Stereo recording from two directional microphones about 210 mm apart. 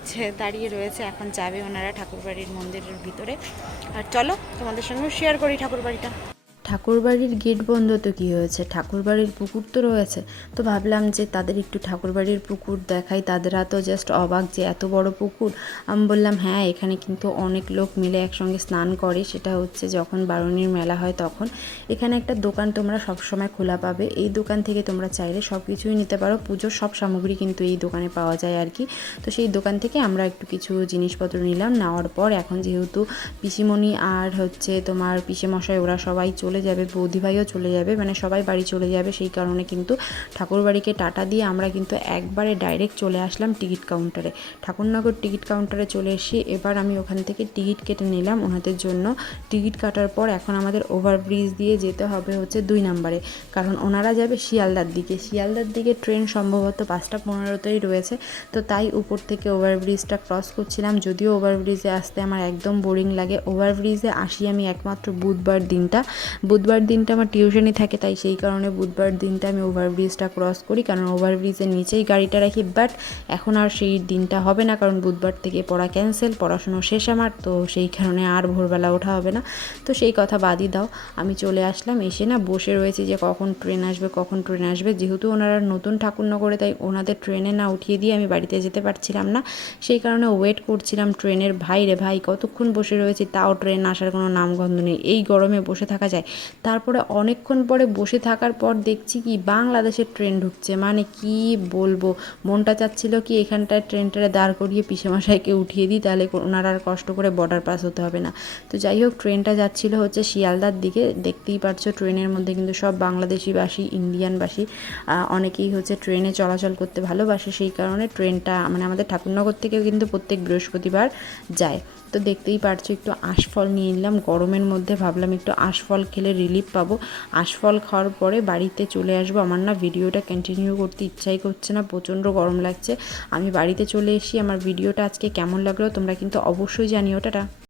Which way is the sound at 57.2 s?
Centre (ahead or behind).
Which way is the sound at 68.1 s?
15° left (ahead or behind).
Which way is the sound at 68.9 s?
10° left (ahead or behind).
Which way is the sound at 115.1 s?
10° left (ahead or behind).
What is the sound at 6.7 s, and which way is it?
A woman's voice, 20° left (ahead or behind).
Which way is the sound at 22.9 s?
10° left (ahead or behind).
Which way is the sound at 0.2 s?
Centre (ahead or behind).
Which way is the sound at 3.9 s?
Centre (ahead or behind).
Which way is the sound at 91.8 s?
25° left (ahead or behind).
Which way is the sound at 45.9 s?
25° left (ahead or behind).